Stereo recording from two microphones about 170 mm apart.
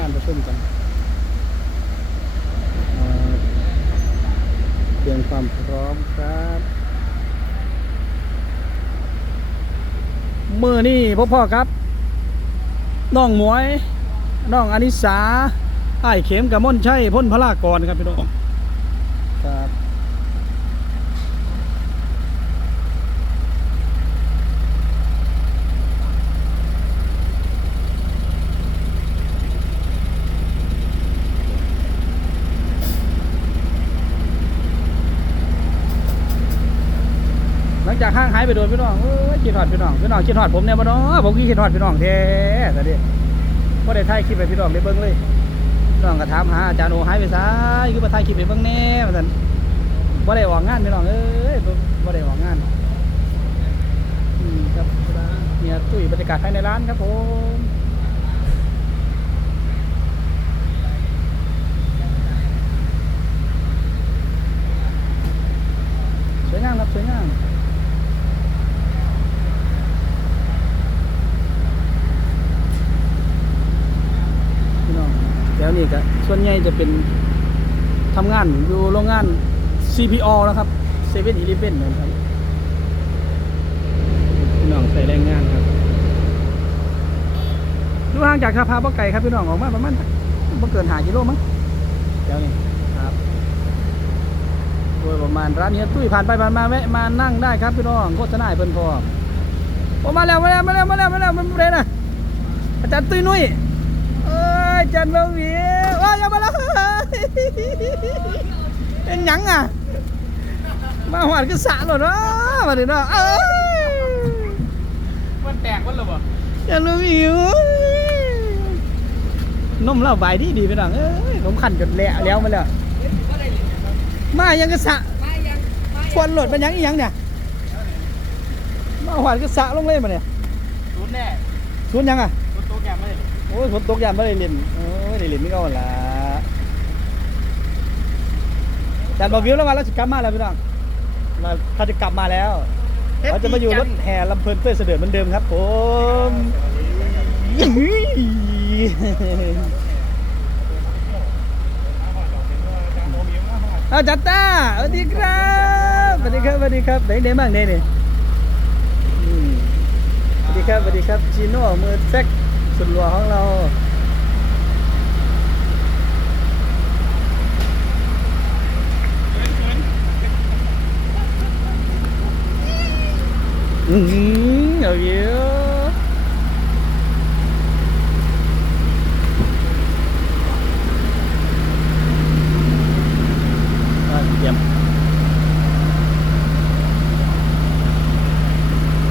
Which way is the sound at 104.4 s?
10° left (ahead or behind).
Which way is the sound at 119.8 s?
30° left (ahead or behind).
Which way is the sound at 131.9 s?
15° left (ahead or behind).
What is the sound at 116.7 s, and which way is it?
Speech, 25° left (ahead or behind).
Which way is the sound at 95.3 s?
15° left (ahead or behind).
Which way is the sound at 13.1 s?
30° left (ahead or behind).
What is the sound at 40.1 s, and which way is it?
Speech, 25° left (ahead or behind).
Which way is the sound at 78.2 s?
25° left (ahead or behind).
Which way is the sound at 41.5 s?
15° left (ahead or behind).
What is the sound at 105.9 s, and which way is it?
Speech, 15° left (ahead or behind).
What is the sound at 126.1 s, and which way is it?
Speech, 20° left (ahead or behind).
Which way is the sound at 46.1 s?
20° left (ahead or behind).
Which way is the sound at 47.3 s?
30° left (ahead or behind).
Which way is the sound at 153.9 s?
15° left (ahead or behind).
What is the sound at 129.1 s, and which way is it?
Speech, 15° left (ahead or behind).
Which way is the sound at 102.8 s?
15° left (ahead or behind).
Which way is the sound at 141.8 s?
15° left (ahead or behind).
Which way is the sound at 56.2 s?
15° left (ahead or behind).